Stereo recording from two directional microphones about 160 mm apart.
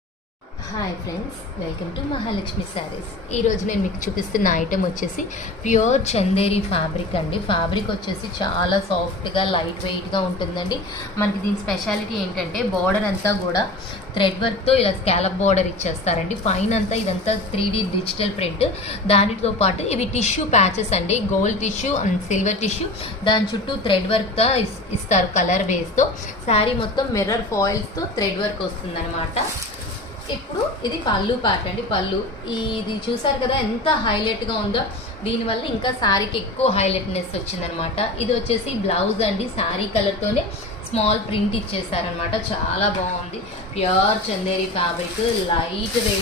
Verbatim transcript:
Hi friends, welcome to Mahalakshmi saris. ఈరోజు నేను మీకు చూపిస్తున్న ఐటెం వచ్చేసి ప్యూర్ చందేరి ఫ్యాబ్రిక్ అండి. ఫ్యాబ్రిక్ వచ్చేసి చాలా సాఫ్ట్గా లైట్ వెయిట్గా ఉంటుందండి. మనకి దీని స్పెషాలిటీ ఏంటంటే బార్డర్ అంతా కూడా థ్రెడ్ వర్క్తో ఇలా స్కాలప్ బార్డర్ ఇచ్చేస్తారండి. పైన అంతా ఇదంతా త్రీ డీ డిజిటల్ ప్రింట్, దానితో పాటు ఇవి టిష్యూ ప్యాచెస్ అండి. Gold tissue and silver tissue, దాని చుట్టూ థ్రెడ్ వర్క్తో ఇస్తారు కలర్ బేస్తో. శారీ మొత్తం మిర్రర్ ఫాయిల్స్తో థ్రెడ్ వర్క్ వస్తుందన్నమాట. ఇప్పుడు ఇది పళ్ళు పార్ట్ అండి. పళ్ళు ఇది చూసారు కదా ఎంత హైలైట్గా ఉందో, దీనివల్ల ఇంకా శారీకి ఎక్కువ హైలైట్నెస్ వచ్చిందనమాట. ఇది వచ్చేసి బ్లౌజ్ అండి. Sari కలర్తోనే small print ఇచ్చేసారనమాట. చాలా బాగుంది. Pure Chanderi fabric, light weight.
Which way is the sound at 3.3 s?
50° left (ahead or behind).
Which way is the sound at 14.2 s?
35° left (ahead or behind).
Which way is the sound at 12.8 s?
15° left (ahead or behind).